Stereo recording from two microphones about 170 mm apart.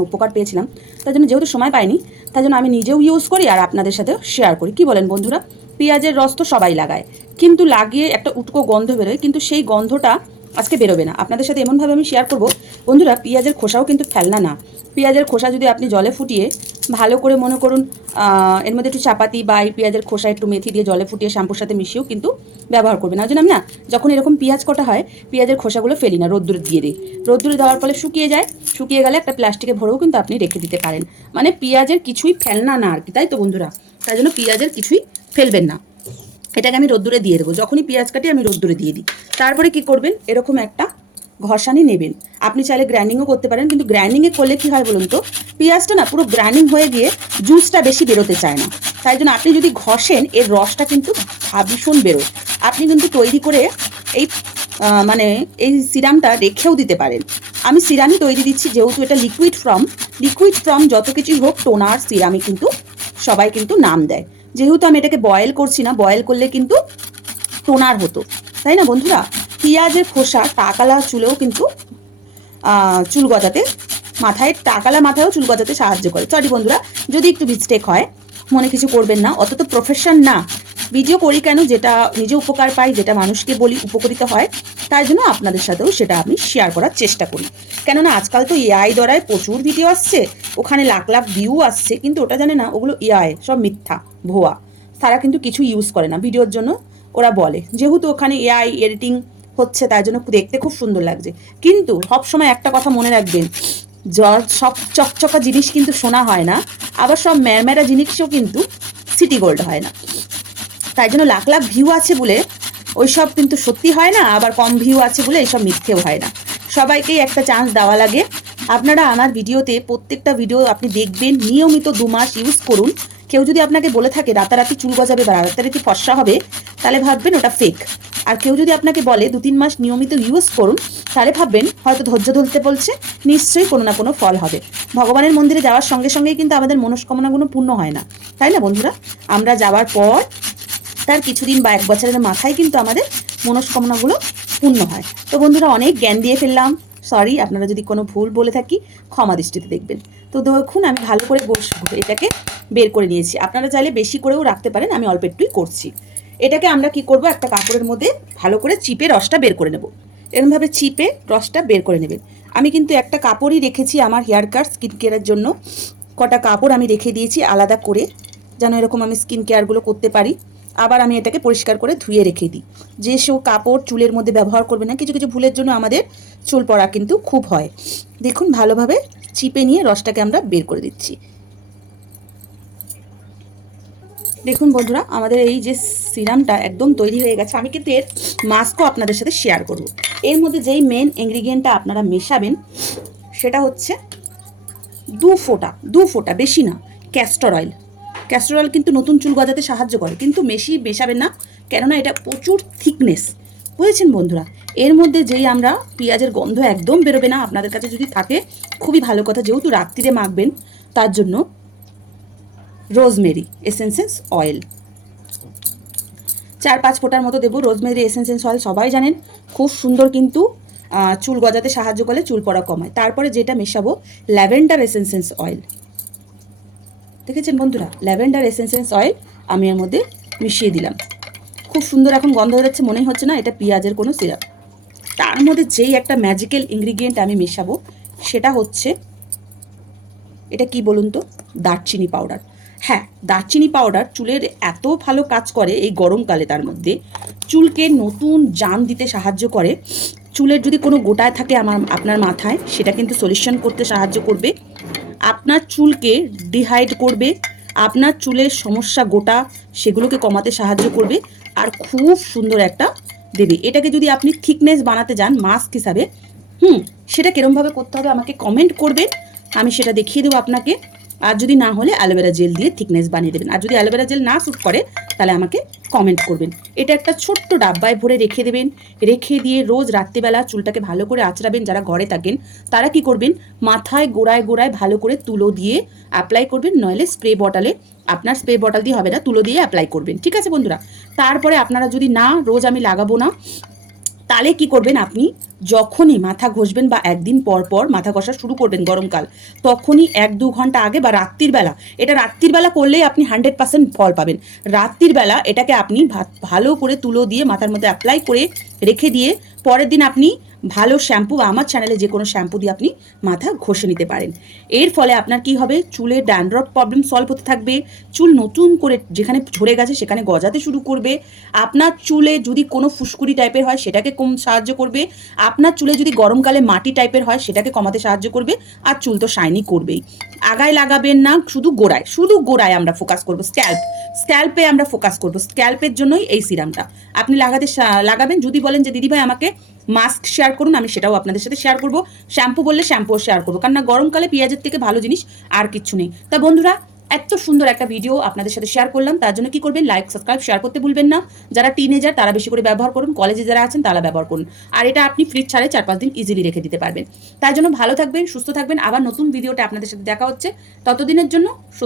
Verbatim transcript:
উপকার পেয়েছিলাম, তার জন্য যেহেতু সময় পাইনি তার জন্য আমি নিজেও ইউজ করি আর আপনাদের সাথেও শেয়ার করি। কি বলেন বন্ধুরা? পেঁয়াজের রস তো সবাই লাগায়, কিন্তু লাগিয়ে একটা উটকো গন্ধ বেরোয়, কিন্তু সেই গন্ধটা আজকে বেরোবে না। আপনাদের সাথে এমনভাবে আমি শেয়ার করব বন্ধুরা, পেঁয়াজের খোসাও কিন্তু ফেলনা না। পেঁয়াজের খোসা যদি আপনি জলে ফুটিয়ে ভালো করে মনে করুন, এর মধ্যে একটু চাপাতি বা এই পেঁয়াজের খোসা একটু মেথি দিয়ে জলে ফুটিয়ে শ্যাম্পুর সাথে মিশিয়েও কিন্তু ব্যবহার করবেন। আর জন্য আমি না যখন এরকম পেঁয়াজ কটা হয় পেঁয়াজের খোসাগুলো ফেলি না, রোদ্দুরে দিয়ে দিই। রোদ্দুরে দেওয়ার ফলে শুকিয়ে যায়, শুকিয়ে গেলে একটা প্লাস্টিকে ভরেও কিন্তু আপনি রেখে দিতে পারেন। মানে পেঁয়াজের কিছুই ফেলনা না আর কি, তাই তো বন্ধুরা? তাই জন্য পেঁয়াজের কিছুই ফেলবেন না। এটাকে আমি রোদ্দুরে দিয়ে দেবো। যখনই পেঁয়াজ কাটি আমি রোদ্দুরে দিয়ে দিই। তারপরে কি করবেন, এরকম একটা ঘষানি নেবেন। আপনি চাইলে গ্রাইন্ডিংও করতে পারেন, কিন্তু গ্রাইন্ডিংয়ে করলে কী হয় বলুন তো, পেঁয়াজটা না পুরো গ্রাইন্ডিং হয়ে গিয়ে জুসটা বেশি বেরোতে চায় না। তাই জন্য আপনি যদি ঘষেন এর রসটা কিন্তু ভীষণ বেরোয়। আপনি কিন্তু তৈরি করে এই মানে এই সিরামটা রেখেও দিতে পারেন। আমি সিরামই তৈরি দিচ্ছি, যেহেতু এটা লিকুইড ফর্ম। লিকুইড ফর্ম যত কিছুই হোক, টোনার সিরামই কিন্তু সবাই কিন্তু নাম দেয়। যেহেতু আমি এটাকে বয়েল করছি না, বয়েল করলে কিন্তু টোনার হতো, তাই না বন্ধুরা? পেঁয়াজের খোসা টাকালা চুলেও কিন্তু চুল গজাতে, মাথায় টাকালা মাথায়ও চুল গজাতে সাহায্য করে। সরি বন্ধুরা, যদি একটু মিস্টেক হয় মনে কিছু করবেন না, অত তো প্রফেশন না। ভিডিও করি কেন, যেটা নিজে উপকার পাই, যেটা মানুষকে বলি উপকৃত হয়, তাই জন্য আপনাদের সাথেও সেটা আমি শেয়ার করার চেষ্টা করি। কেননা আজকাল তো এআই দ্বারায় প্রচুর ভিডিও আসছে, ওখানে লাখ লাখ ভিউ আসছে, কিন্তু ওটা জানে না ওগুলো এআই, সব মিথ্যা ভুয়া। তারা কিন্তু কিছু ইউজ করে না ভিডিওর জন্য। ওরা বলে যেহেতু ওখানে এআই এডিটিং হচ্ছে তাই জন্য দেখতে খুব সুন্দর লাগছে, কিন্তু সবসময় একটা কথা মনে রাখবেন, সব চকচকা জিনিস কিন্তু সোনা হয় না, আবার সব ম্যারম্যারা জিনিসও কিন্তু সিটি গোল্ড হয় না। তাই জন্য লাখ লাখ ভিউ আছে বলে ওইসব কিন্তু সত্যি হয় না, আবার কম ভিউ আছে বলে এইসব মিথ্যেও হয় না। সবাইকেই একটা চান্স দেওয়া লাগে। আপনারা আমার ভিডিওতে প্রত্যেকটা ভিডিও আপনি দেখবেন, নিয়মিত দু মাস ইউজ করুন। কেউ যদি আপনাকে বলে থাকে রাতারাতি চুল গজাবে বা রাতারাতি ফর্সা হবে, তাহলে ভাববেন ওটা ফেক। আর কেউ যদি আপনাকে বলে দু তিন মাস নিয়মিত ইউজ করুন, তাহলে ভাববেন হয়তো ধৈর্য ধরতে বলছে, নিশ্চয়ই কোনো না কোনো ফল হবে। ভগবানের মন্দিরে যাওয়ার সঙ্গে সঙ্গেই কিন্তু আমাদের মনস্কামনাগুলো পূর্ণ হয় না, তাই না বন্ধুরা? আমরা যাওয়ার পর তার কিছুদিন বা এক বছরের মাথায় কিন্তু আমাদের মনস্কামনাগুলো পূর্ণ হয়। তো বন্ধুরা, অনেক জ্ঞান দিয়ে ফেললাম, সরি। আপনারা যদি কোনো ভুল বলে থাকি ক্ষমা দৃষ্টিতে দেখবেন। তো দেখুন আমি ভালো করে এটাকে বের করে নিয়েছি। আপনারা চাইলে বেশি করেও রাখতে পারেন, আমি অল্প একটুই করছি। এটাকে আমরা কি করব, একটা কাপড়ের মধ্যে ভালো করে চিপে রসটা বের করে নেব। এরকমভাবে চিপে রসটা বের করে নেবেন। আমি কিন্তু একটা কাপড়ই রেখেছি আমার হেয়ার কাট স্কিন কেয়ারের জন্য। কটা কাপড় আমি রেখে দিয়েছি আলাদা করে, যেন এরকম আমি স্কিন কেয়ারগুলো করতে পারি। আবার আমি এটাকে পরিষ্কার করে ধুয়ে রেখে দিই। যেসব কাপড় চুলের মধ্যে ব্যবহার করবে না, কিছু কিছু ভুলের জন্য আমাদের চুল পড়া কিন্তু খুব হয়। দেখুন ভালোভাবে চিপে নিয়ে রসটাকে আমরা বের করে দিচ্ছি। দেখুন বন্ধুরা, আমাদের এই যে সিরামটা একদম তৈরি হয়ে গেছে। আমি কিন্তু এর মাস্কও আপনাদের সাথে শেয়ার করব। এর মধ্যে যেই মেন ইনগ্রিডিয়েন্টটা আপনারা মেশাবেন সেটা হচ্ছে দু ফোঁটা দু ফোঁটা বেশি না ক্যাস্টর অয়েল। ক্যাস্টর অয়েল কিন্তু নতুন চুল গজাতে সাহায্য করে, কিন্তু বেশি মেশাবেন না, কেননা এটা প্রচুর থিকনেস, বুঝেছেন বন্ধুরা। এর মধ্যে যেই আমরা পেঁয়াজের গন্ধ একদম বেরোবে না, আপনাদের কাছে যদি থাকে খুবই ভালো কথা, যেহেতু রাত্রিরে মাখবেন তার জন্য রোজমেরি এসেন্সেন্স অয়েল চার পাঁচ ফোঁটার মতো দেবো। রোজমেরি এসেন্সেন্স অয়েল সবাই জানেন খুব সুন্দর, কিন্তু চুল গজাতে সাহায্য করে, চুল পড়া কমায়। তারপরে যেটা মেশাবো ল্যাভেন্ডার এসেন্সেন্স অয়েল। দেখেছেন বন্ধুরা, ল্যাভেন্ডার এসেন্সেন্স অয়েল আমি এর মধ্যে মিশিয়ে দিলাম। খুব সুন্দর এখন গন্ধ হচ্ছে, মনেই হচ্ছে না এটা পেঁয়াজের কোনো সিরাপ। তার মধ্যে যেই একটা ম্যাজিক্যাল ইনগ্রিডিয়েন্ট আমি মেশাবো সেটা হচ্ছে, এটা কি বলুন তো, দারচিনি পাউডার। হ্যাঁ, দারচিনি পাউডার চুলের এত ভালো কাজ করে এই গরমকালে, তার মধ্যে চুলকে নতুন জান দিতে সাহায্য করে। চুলের যদি কোনো গোটায় থাকে আমার আপনার মাথায়, সেটা কিন্তু সলিউশন করতে সাহায্য করবে। আপনার চুলকে ডিহাইড করবে, আপনার চুলের সমস্যা গোটা সেগুলোকে কমাতে সাহায্য করবে, আর খুব সুন্দর একটা দেবে। এটাকে যদি আপনি থিকনেস বানাতে যান মাস্ক হিসাবে, হুম সেটা কীরমভাবে করতে হবে আমাকে কমেন্ট করবেন, আমি সেটা দেখিয়ে দেবো আপনাকে। আর যদি না হলে অ্যালোভেরা জেল দিয়ে থিকনেস বানিয়ে দেবেন। আর যদি অ্যালোভেরা জেল না স্যুট করে তাহলে আমাকে কমেন্ট করবেন। এটা একটা ছোট্ট ডাব্বায় ভরে রেখে দেবেন। রেখে দিয়ে রোজ রাত্রিবেলা চুলটাকে ভালো করে আঁচড়াবেন। যারা ঘরে থাকেন তারা কি করবেন, মাথায় গোড়ায় গোড়ায় ভালো করে তুলো দিয়ে অ্যাপ্লাই করবেন, নইলে স্প্রে বটলে, আপনার স্প্রে বটল দিয়ে হবে না, তুলো দিয়ে অ্যাপ্লাই করবেন। ঠিক আছে বন্ধুরা। তারপরে আপনারা যদি না, রোজ আমি লাগাবো না, তাহলে কি করবেন, আপনি যখনই মাথা ঘষবেন বা একদিন পর পর মাথা ঘষা শুরু করবেন গরমকাল, তখনই এক দু ঘন্টা আগে বা রাত্রির বেলা, এটা রাত্রির বেলা করলেই আপনি হান্ড্রেড পার্সেন্ট ফল পাবেন। রাত্রির বেলা এটাকে আপনি ভালো করে তুলো দিয়ে মাথার মধ্যে অ্যাপ্লাই করে রেখে দিয়ে পরের দিন আপনি ভালো শ্যাম্পু বা আমার চ্যানেলে যে কোনো শ্যাম্পু দিয়ে আপনি মাথা ঘষে নিতে পারেন। এর ফলে আপনার কি হবে, চুলের ড্যান্ড্রফ প্রবলেম সলভ হতে থাকবে। চুল নতুন করে যেখানে ঝরে গেছে সেখানে গজাতে শুরু করবে। আপনার চুলে যদি কোনো ফুসকুড়ি টাইপের হয় সেটাকে কম সাহায্য করবে। আপনার চুলে যদি গরমকালে মাটি টাইপের হয় সেটাকে কমাতে সাহায্য করবে। আর চুল তো শাইনি করবেই। আগায় লাগাবেন না, শুধু গোড়ায়, শুধু গোড়ায় আমরা ফোকাস করবো। স্ক্যাল্প স্ক্যাল্পে আমরা ফোকাস করবো। স্ক্যাল্পের জন্যই এই সিরামটা আপনি লাগাতে লাগাবেন। যদি বলেন যে দিদিভাই আমাকে মাস্ক শেয়ার করুন, আমি সেটাও আপনাদের সাথে শেয়ার করবো। শ্যাম্পু বললে শ্যাম্পুও শেয়ার করবো, কারণ না গরমকালে পেঁয়াজের থেকে ভালো জিনিস আর কিচ্ছু নেই। তা বন্ধুরা, এত সুন্দর একটা ভিডিও আপনাদের সাথে শেয়ার করলাম, তার জন্য কি করবেন, লাইক সাবস্ক্রাইব শেয়ার করতে ভুলবেন না। যারা টিনেজার তারা বেশি করে ব্যবহার করুন, কলেজে যারা আছেন তারা ব্যবহার করুন। আর এটা আপনি ফ্রিজ ছাড়ে চার পাঁচ দিন ইজিলি রেখে দিতে পারবেন। তার জন্য ভালো থাকবেন, সুস্থ থাকবেন। আবার নতুন ভিডিওটা আপনাদের সাথে দেখা হচ্ছে, ততদিনের জন্য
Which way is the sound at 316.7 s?
45° right (ahead or behind).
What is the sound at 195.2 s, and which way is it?
A woman's voice, 40° right (ahead or behind).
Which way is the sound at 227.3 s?
45° right (ahead or behind).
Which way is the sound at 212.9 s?
40° right (ahead or behind).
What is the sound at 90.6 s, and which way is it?
Speech, 45° right (ahead or behind).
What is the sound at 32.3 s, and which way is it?
A woman's voice, 55° right (ahead or behind).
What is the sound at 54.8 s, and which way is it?
A woman's voice, 40° right (ahead or behind).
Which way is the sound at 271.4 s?
40° right (ahead or behind).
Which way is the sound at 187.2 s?
55° right (ahead or behind).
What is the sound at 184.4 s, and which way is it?
A woman's voice, 35° right (ahead or behind).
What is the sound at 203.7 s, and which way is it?
A woman's voice, 45° right (ahead or behind).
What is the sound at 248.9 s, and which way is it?
A woman's voice, 45° right (ahead or behind).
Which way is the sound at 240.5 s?
45° right (ahead or behind).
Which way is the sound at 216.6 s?
45° right (ahead or behind).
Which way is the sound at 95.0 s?
40° right (ahead or behind).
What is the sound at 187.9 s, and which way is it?
A woman's voice, 35° right (ahead or behind).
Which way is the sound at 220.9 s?
45° right (ahead or behind).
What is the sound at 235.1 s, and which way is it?
Speech, 50° right (ahead or behind).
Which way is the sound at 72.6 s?
40° right (ahead or behind).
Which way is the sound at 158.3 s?
55° right (ahead or behind).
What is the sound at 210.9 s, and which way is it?
Speech, 30° right (ahead or behind).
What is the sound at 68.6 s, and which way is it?
Speech, 35° right (ahead or behind).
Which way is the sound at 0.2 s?
35° right (ahead or behind).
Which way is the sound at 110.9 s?
45° right (ahead or behind).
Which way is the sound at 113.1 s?
40° right (ahead or behind).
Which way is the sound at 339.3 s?
45° right (ahead or behind).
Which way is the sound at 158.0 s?
50° right (ahead or behind).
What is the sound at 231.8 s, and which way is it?
Speech, 40° right (ahead or behind).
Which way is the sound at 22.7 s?
40° right (ahead or behind).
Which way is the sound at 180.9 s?
55° right (ahead or behind).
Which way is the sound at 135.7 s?
40° right (ahead or behind).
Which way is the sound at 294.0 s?
40° right (ahead or behind).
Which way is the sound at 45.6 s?
40° right (ahead or behind).